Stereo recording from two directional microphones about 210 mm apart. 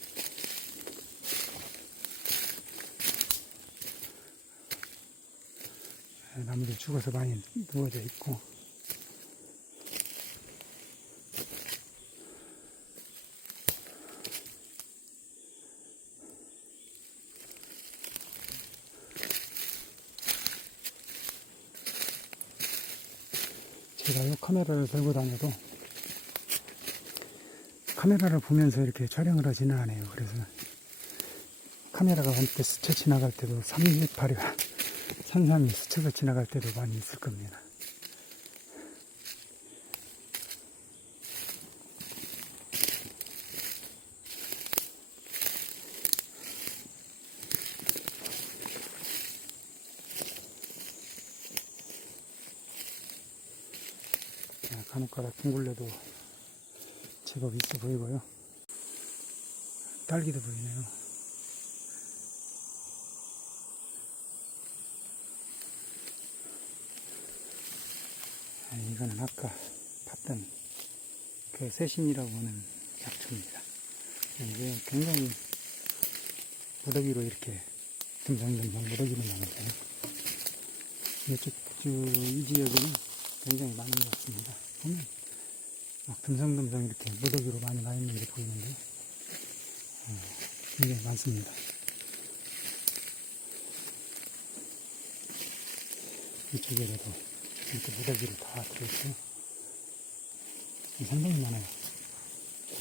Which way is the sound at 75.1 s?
45° right (ahead or behind).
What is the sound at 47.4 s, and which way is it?
Tearing, 45° right (ahead or behind).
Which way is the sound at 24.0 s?
25° left (ahead or behind).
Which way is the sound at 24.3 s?
25° left (ahead or behind).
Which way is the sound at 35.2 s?
25° left (ahead or behind).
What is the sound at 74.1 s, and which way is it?
Speech, 40° right (ahead or behind).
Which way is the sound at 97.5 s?
45° right (ahead or behind).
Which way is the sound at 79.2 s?
45° right (ahead or behind).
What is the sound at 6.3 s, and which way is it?
Speech, centre (ahead or behind).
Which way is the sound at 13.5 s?
50° right (ahead or behind).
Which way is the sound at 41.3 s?
45° right (ahead or behind).